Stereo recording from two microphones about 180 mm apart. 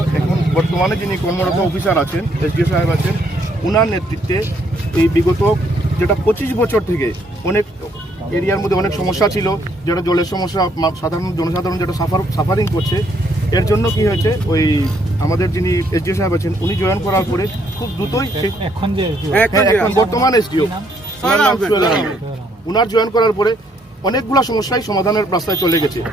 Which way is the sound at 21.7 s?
25° left (ahead or behind).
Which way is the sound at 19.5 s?
20° left (ahead or behind).